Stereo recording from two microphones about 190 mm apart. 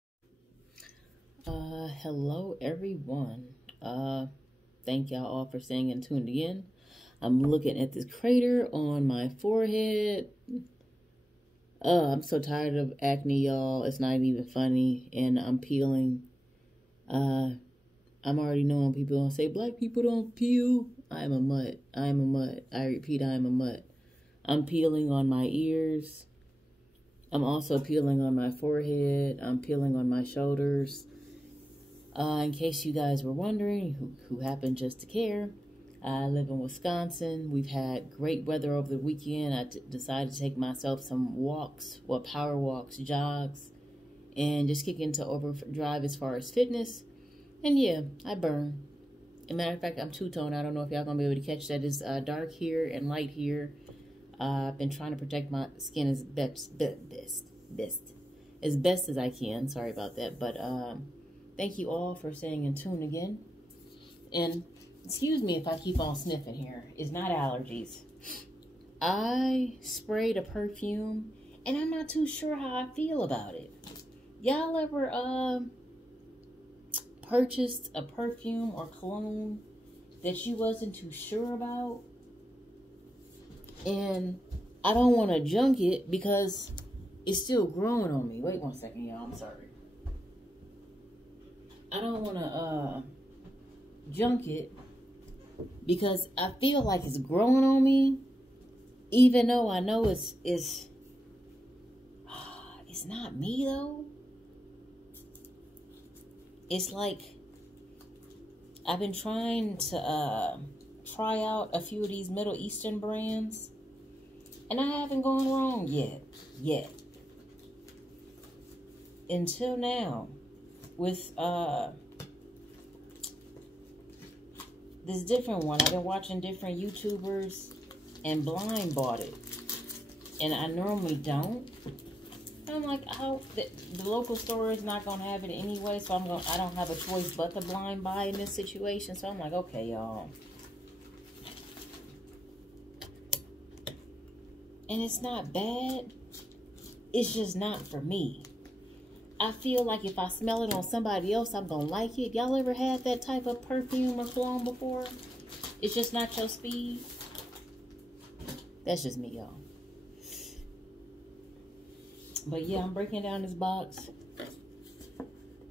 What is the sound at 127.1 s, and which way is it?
Speech, 15° left (ahead or behind).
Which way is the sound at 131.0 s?
25° left (ahead or behind).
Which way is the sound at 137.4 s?
10° left (ahead or behind).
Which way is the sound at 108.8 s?
5° left (ahead or behind).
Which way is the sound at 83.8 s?
Centre (ahead or behind).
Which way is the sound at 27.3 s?
5° right (ahead or behind).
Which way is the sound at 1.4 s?
Centre (ahead or behind).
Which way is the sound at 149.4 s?
10° left (ahead or behind).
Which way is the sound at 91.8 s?
35° right (ahead or behind).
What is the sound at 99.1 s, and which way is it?
A woman's voice, 5° left (ahead or behind).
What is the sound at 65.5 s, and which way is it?
A woman's voice, 20° left (ahead or behind).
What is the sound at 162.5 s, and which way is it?
A woman's voice, 5° left (ahead or behind).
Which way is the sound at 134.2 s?
20° left (ahead or behind).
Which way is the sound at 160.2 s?
Centre (ahead or behind).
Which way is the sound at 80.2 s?
10° left (ahead or behind).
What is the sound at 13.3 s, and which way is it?
Speech, centre (ahead or behind).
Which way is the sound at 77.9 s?
5° left (ahead or behind).